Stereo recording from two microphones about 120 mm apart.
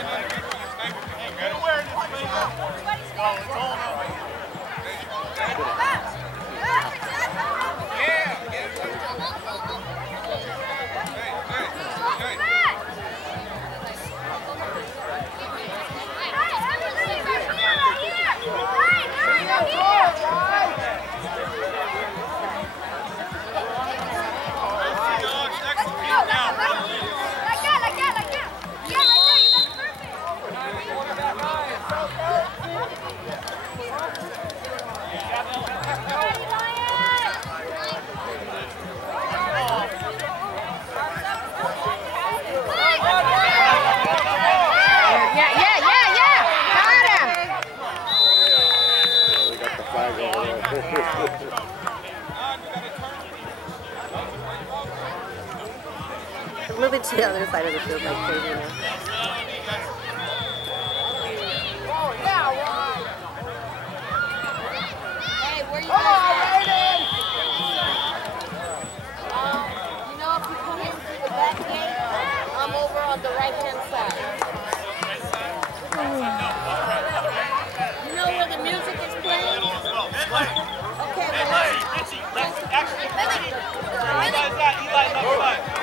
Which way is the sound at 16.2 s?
Centre (ahead or behind).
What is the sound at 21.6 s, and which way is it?
Run, centre (ahead or behind).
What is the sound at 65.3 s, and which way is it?
Run, centre (ahead or behind).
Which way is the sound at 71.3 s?
5° left (ahead or behind).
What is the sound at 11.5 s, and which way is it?
Music, centre (ahead or behind).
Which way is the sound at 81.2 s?
Centre (ahead or behind).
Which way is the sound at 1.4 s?
Centre (ahead or behind).